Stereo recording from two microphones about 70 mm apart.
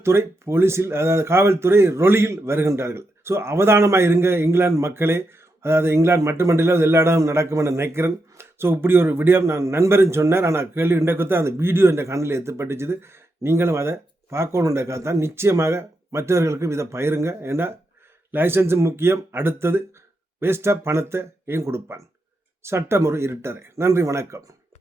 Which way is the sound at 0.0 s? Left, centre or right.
Right.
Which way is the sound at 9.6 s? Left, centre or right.
Right.